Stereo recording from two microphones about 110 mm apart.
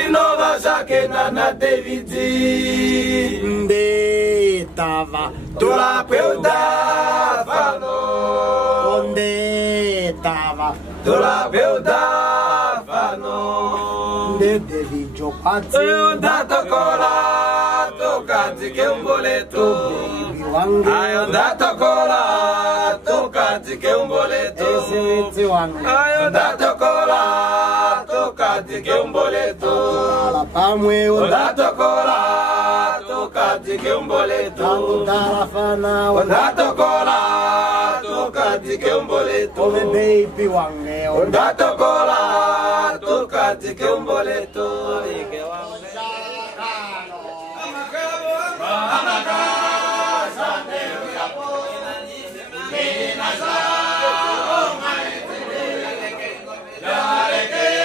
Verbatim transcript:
Nova Jaquena na David Onde tava Tua Peuda falou Onde tava Tua Peuda falou Onde David o pazzi Onda tocola Tocati che un boleto Ai onda tocola Tocati che un boleto Ai onda tocola Tocati che un boleto Onda tocola Tocati che un boleto Onda tocola Tocati che un boleto Onda tocola Tocati che un boleto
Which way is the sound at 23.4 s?
15° right (ahead or behind).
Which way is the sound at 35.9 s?
15° right (ahead or behind).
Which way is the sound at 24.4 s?
20° right (ahead or behind).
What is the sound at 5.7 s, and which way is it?
Choir, 10° right (ahead or behind).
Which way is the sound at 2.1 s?
15° right (ahead or behind).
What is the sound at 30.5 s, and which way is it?
Music, 25° right (ahead or behind).